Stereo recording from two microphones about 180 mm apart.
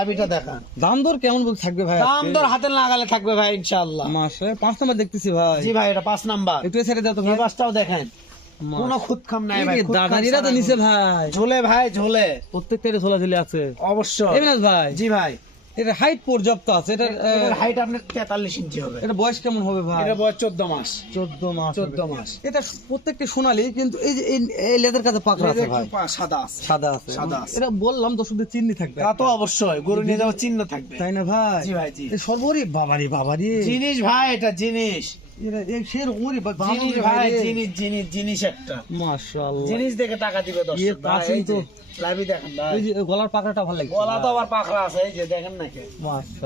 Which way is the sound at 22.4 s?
60° left (ahead or behind).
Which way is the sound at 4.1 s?
55° left (ahead or behind).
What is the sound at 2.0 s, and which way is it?
Speech, 25° left (ahead or behind).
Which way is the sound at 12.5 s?
45° left (ahead or behind).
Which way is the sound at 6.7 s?
60° left (ahead or behind).